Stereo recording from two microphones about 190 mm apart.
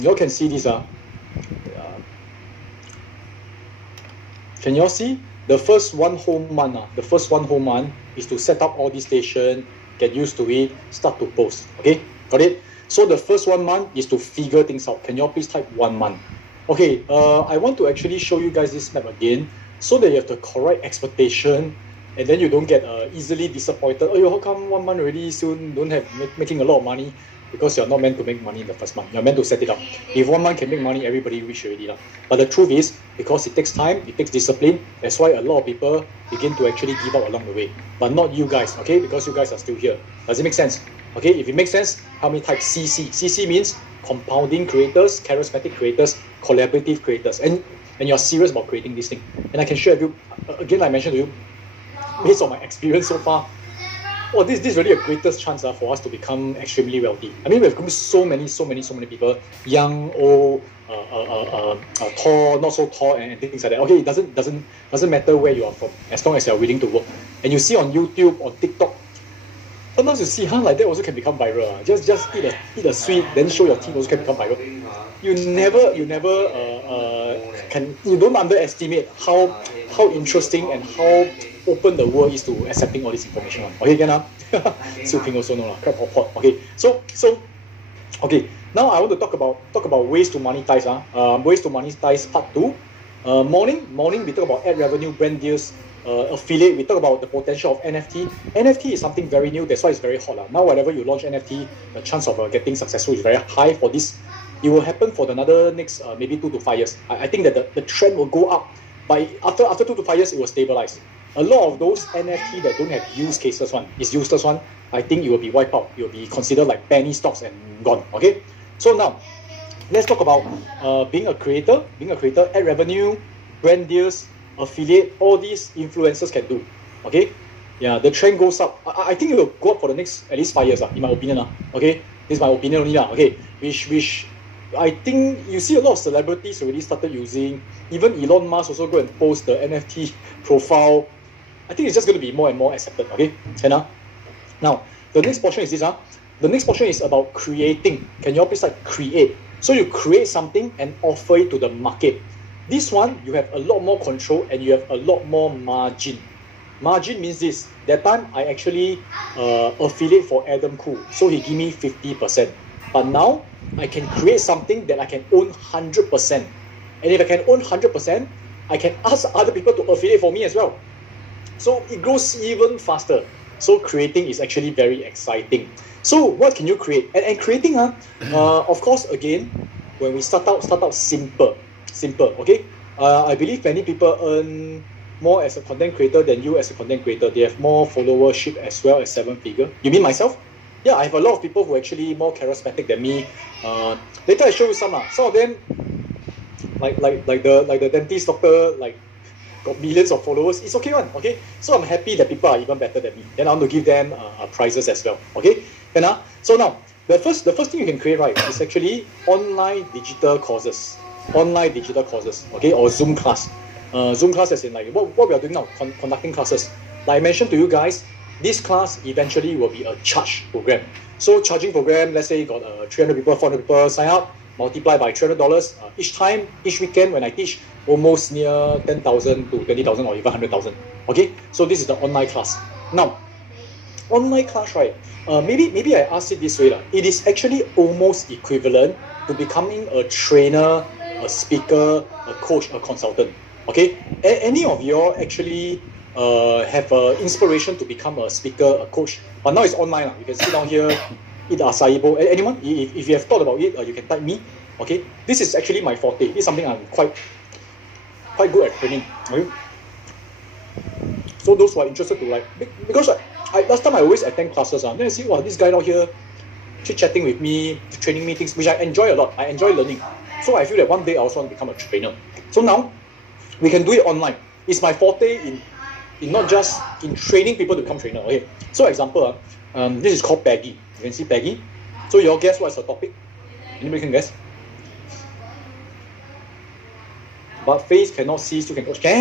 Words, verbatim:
You all can see this. Uh. Can you all see? The first one whole month, uh, the first one whole month is to set up all these stations, get used to it, start to post. Okay, got it? So the first one month is to figure things out. Can you all please type one month? Okay, uh, I want to actually show you guys this map again so that you have the correct expectation and then you don't get uh, easily disappointed. Oh, how come one month already soon don't have make, making a lot of money? Because you're not meant to make money in the first month. You're meant to set it up. If one month can make money, everybody wish already. Lah. But the truth is, because it takes time, it takes discipline, that's why a lot of people begin to actually give up along the way. But not you guys, okay? Because you guys are still here. Does it make sense? Okay, if it makes sense, help me type C C. C C means compounding creators, charismatic creators, collaborative creators. And, and you're serious about creating this thing. And I can share with you, again, I mentioned to you, based on my experience so far, oh, this, this is really a greatest chance uh, for us to become extremely wealthy. I mean, we've come so many, so many, so many people, young, old, uh, uh, uh, uh, tall, not so tall, and, and things like that. Okay, it doesn't, doesn't, doesn't matter where you are from, as long as you're willing to work. And you see on YouTube, on TikTok, sometimes you see, huh, like that also can become viral. Uh. Just, just eat a, eat a sweet, then show your team also can become viral. You never, you never, uh, uh, can, you don't underestimate how, how interesting and how open the world is to accepting all this information. Okay, can ah? Siu Ping also know lah. Crab hot pot. Okay, so so okay. Now I want to talk about talk about ways to monetize. Ah, uh, ways to monetize part two. Uh, morning morning we talk about ad revenue, brand deals, uh, affiliate. We talk about the potential of N F T. N F T is something very new. That's why it's very hot lah. Now whenever you launch N F T, the chance of uh, getting successful is very high for this. It will happen for another next uh, maybe two to five years. I, I think that the, the trend will go up. But after after two to five years, it will stabilize. A lot of those N F T that don't have use cases one, is useless one, I think it will be wiped out. It will be considered like penny stocks and gone. Okay? So now, let's talk about uh, being a creator, being a creator, ad revenue, brand deals, affiliate, all these influencers can do. Okay? Yeah, the trend goes up. I, I think it will go up for the next at least five years, uh, in my opinion. Uh, okay? This is my opinion only. Uh, okay? Which, which I think you see a lot of celebrities already started using. Even Elon Musk also go and post the N F T profile. I think it's just going to be more and more accepted. Okay? And, uh, now, the next portion is this. Uh, the next portion is about creating. Can you all please like create? So you create something and offer it to the market. This one, you have a lot more control and you have a lot more margin. Margin means this. That time, I actually uh, affiliate for Adam Khoo. So he give me fifty percent. But now, I can create something that I can own one hundred percent. And if I can own one hundred percent, I can ask other people to affiliate for me as well. So it grows even faster. So creating is actually very exciting. So what can you create? And, and creating, huh, uh, of course, again, when we start out, start out simple. Simple, okay? Uh, I believe many people earn more as a content creator than you as a content creator. They have more followership as well as seven figure. You mean myself? Yeah, I have a lot of people who are actually more charismatic than me. Uh, later I show you some. Uh. Some of them, like like like the like the dentist doctor, like got millions of followers. It's okay one, okay? So I'm happy that people are even better than me. Then I want to give them uh, prizes as well, okay? And, uh, so now, the first the first thing you can create, right, is actually online digital courses. Online digital courses, okay? Or Zoom class. Uh, Zoom class as in like what, what we are doing now, con conducting classes. Like I mentioned to you guys, this class eventually will be a charge program. So charging program, let's say you got uh, three hundred people, four hundred people sign up, multiply by three hundred dollars. Uh, each time, each weekend when I teach, almost near ten thousand to twenty thousand or even one hundred thousand. Okay, so this is the online class. Now, online class, right? Uh, maybe maybe I ask it this way. Uh, it is actually almost equivalent to becoming a trainer, a speaker, a coach, a consultant. Okay, a any of you all actually Uh, have uh, inspiration to become a speaker, a coach, but now it's online. Uh. You can sit down here, eat acai bowl. Anyone? If, if you have thought about it, uh, you can type me. Okay, this is actually my forte. This is something I'm quite quite good at training. Okay? So those who are interested to like, because I, I last time I always attend classes. Uh, then I see, wow, this guy out here chit chatting with me, training me things, which I enjoy a lot. I enjoy learning. So I feel that one day I also want to become a trainer. So now we can do it online. It's my forte in. In not just in training people to become trainer. Okay. So example, uh, um, this is called Peggy. You can see Peggy. So you all guess what's the topic? Anybody can guess? But face cannot see, still can coach. Can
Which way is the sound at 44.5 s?
40° left (ahead or behind).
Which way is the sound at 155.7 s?
40° left (ahead or behind).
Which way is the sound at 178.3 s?
40° left (ahead or behind).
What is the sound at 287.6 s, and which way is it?
Speech, 40° left (ahead or behind).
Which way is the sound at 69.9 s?
40° left (ahead or behind).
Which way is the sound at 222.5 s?
40° left (ahead or behind).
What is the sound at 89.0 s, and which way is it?
Speech, 40° left (ahead or behind).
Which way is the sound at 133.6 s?
40° left (ahead or behind).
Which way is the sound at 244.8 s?
40° left (ahead or behind).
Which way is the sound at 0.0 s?
40° left (ahead or behind).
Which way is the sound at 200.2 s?
40° left (ahead or behind).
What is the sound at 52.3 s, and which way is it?
Speech, 40° left (ahead or behind).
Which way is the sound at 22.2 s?
40° left (ahead or behind).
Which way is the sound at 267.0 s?
40° left (ahead or behind).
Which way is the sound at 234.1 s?
40° left (ahead or behind).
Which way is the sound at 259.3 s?
40° left (ahead or behind).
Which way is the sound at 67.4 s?
40° left (ahead or behind).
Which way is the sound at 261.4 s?
40° left (ahead or behind).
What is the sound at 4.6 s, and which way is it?
Speech, 40° left (ahead or behind).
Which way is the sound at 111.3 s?
40° left (ahead or behind).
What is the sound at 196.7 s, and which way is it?
Speech, 40° left (ahead or behind).